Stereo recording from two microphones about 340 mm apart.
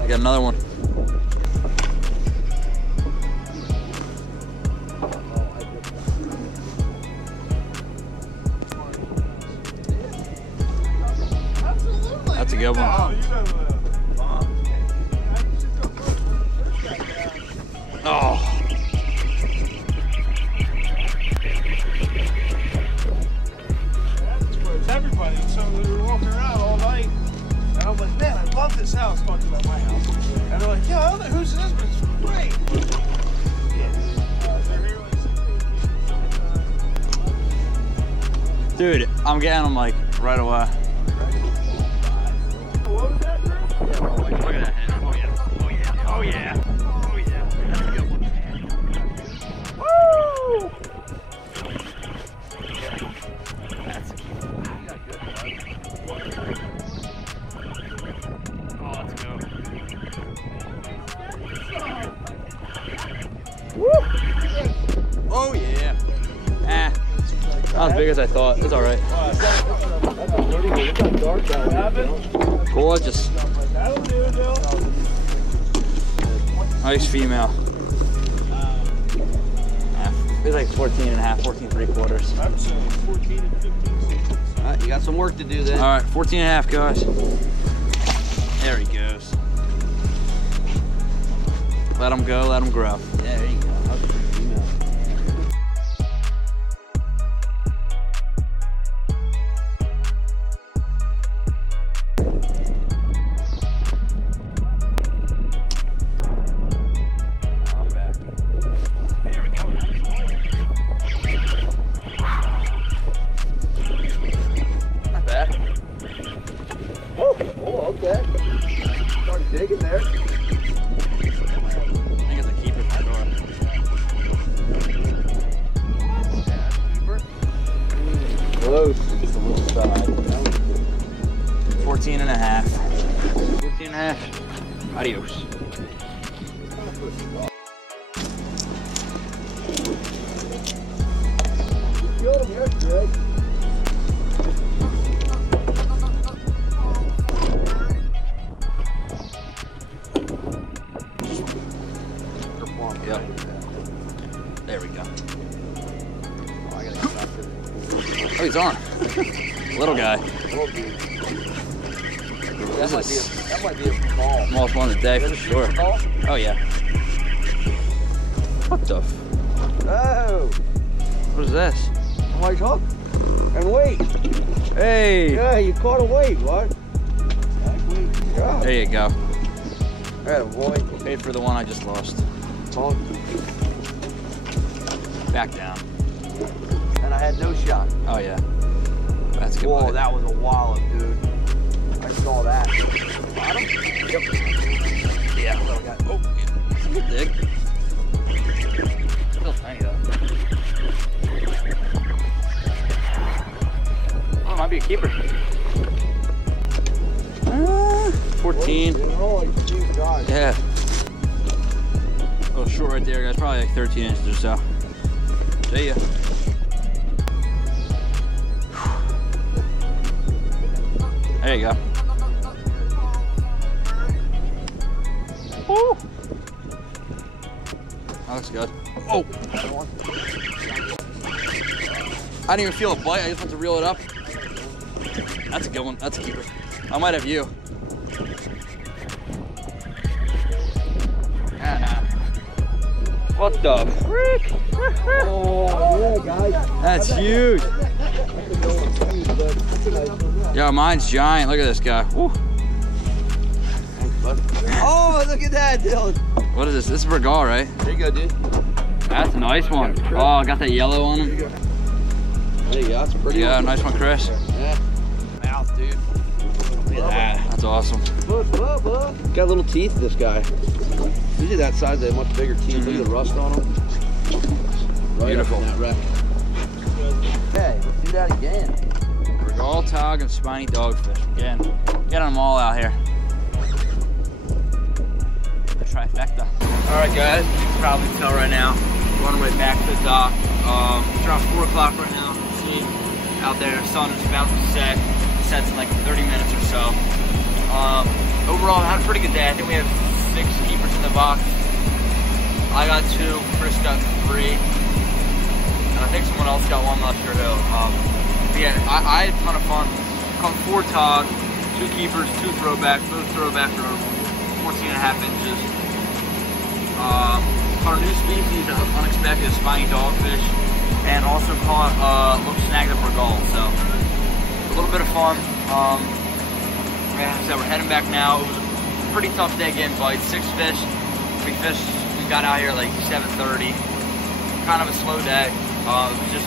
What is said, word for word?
I got another one. Absolutely. That's a good one. Oh. It's everybody. So we were walking around all night, and I'm like, man, I love this house. Talking about my house, and they're like, yeah, I don't know whose it is, but it's great. Dude, I'm getting them like right away. What was that, Chris? Yeah, well, look at that hand. Oh yeah. Oh yeah. Oh yeah. Oh yeah. Ah, not as big as I thought. It's all right. Gorgeous. Nice female. It's like fourteen and a half, fourteen three quarters. I'm saying fourteen and fifteen. All right, you got some work to do then. All right, fourteen and a half, guys. There he goes. Let him go, let him grow. Yeah, there you go. Digging there. I think it's a keeper for sure. Yeah, keeper. Close. Just a little side. fourteen and a half. fourteen and a half. Adios. You killed him yesterday. Yep. There we go. Oh, I gotta get after it. Oh, he's on. Little guy. Little dude. That might, be a, that might be a ball. Smallest one of the day for sure. Oh, yeah. What the f? Oh. What is this? A white hook. And weight. Hey. Yeah, you caught a weight, what? Yeah. There you go. That boy. Paid for the one I just lost. Oh. Back down. And I had no shot. Oh yeah. That's good. Whoa, bite. That was a wallop, dude. I saw that. Bottom? Yep. Yeah. So I got, oh, yeah. It's a good dig. Still tiny though. Oh, it might be a keeper. Uh, fourteen. Oh, yeah. A little short right there, guys. Probably like thirteen inches or so. See ya. There you go. Woo! That looks good. Oh! I didn't even feel a bite. I just went to reel it up. That's a good one. That's a keeper. I might have you. Ah. What the frick? Oh, yeah, guys. That's huge. Yo, mine's giant. Look at this guy. Woo. Oh, look at that, Dylan. What is this? This is Regal, right? There you go, dude. That's a nice one. Oh, got that yellow on him. There you go. That's a pretty yeah, one. Nice one, Chris. Yeah. Mouth, dude. Look at that. That's awesome. Got little teeth, this guy. Usually that size, they have much bigger teeth. Mm-hmm. Look at the rust on them. Right beautiful. Up in that wreck. Okay, let's do that again. Regal, tog, and spiny dogfish. Again, get them all out here. The trifecta. All right, guys, you can probably tell right now. Running right back to the dock. Um, it's around four o'clock right now. See out there, sun is about to set. It sets in like thirty minutes or so. Um, overall, I had a pretty good day. I think we have six keepers in the box. I got two. Chris got three. And I think someone else got one, not sure who. Um, but yeah, I, I had a ton of fun. Caught four tog, two keepers, two throwbacks. Both throwbacks are fourteen and a half inches. Um, caught a new species, an unexpected spiny dogfish, and also caught uh, little snagged up Regal. So a little bit of fun. Um, yeah, so we're heading back now. It was a pretty tough day getting bites. Six fish. We fished. We got out here like seven thirty. Kind of a slow day. Uh, it was just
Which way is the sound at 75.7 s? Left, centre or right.
Centre.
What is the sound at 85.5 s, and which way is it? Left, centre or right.
Speech, centre.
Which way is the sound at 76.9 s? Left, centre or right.
Centre.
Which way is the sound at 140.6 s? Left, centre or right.
Centre.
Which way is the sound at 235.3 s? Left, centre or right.
Centre.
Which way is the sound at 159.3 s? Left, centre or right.
Centre.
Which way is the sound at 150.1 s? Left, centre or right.
Centre.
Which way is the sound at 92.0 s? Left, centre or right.
Centre.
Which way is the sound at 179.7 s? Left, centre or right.
Centre.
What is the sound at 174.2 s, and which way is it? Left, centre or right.
Speech, centre.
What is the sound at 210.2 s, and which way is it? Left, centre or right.
Speech, centre.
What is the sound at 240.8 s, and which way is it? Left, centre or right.
Music, centre.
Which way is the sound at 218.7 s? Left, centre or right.
Centre.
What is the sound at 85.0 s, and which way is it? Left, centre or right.
Speech, centre.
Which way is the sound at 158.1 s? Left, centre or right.
Centre.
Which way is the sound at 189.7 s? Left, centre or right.
Centre.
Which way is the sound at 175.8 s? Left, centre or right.
Centre.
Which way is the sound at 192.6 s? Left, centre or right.
Centre.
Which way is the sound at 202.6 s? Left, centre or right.
Centre.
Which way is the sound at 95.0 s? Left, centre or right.
Centre.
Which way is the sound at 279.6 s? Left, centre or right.
Centre.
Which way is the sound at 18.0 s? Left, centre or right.
Centre.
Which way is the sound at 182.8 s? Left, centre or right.
Left.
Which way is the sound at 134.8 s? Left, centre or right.
Centre.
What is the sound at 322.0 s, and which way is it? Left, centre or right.
Speech, centre.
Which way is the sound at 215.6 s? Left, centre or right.
Centre.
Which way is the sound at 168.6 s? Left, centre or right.
Centre.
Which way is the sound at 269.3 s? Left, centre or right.
Centre.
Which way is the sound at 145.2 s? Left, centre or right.
Centre.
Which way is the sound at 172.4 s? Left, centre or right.
Centre.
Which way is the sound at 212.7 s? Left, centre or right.
Centre.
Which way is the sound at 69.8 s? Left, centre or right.
Centre.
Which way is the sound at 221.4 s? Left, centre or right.
Centre.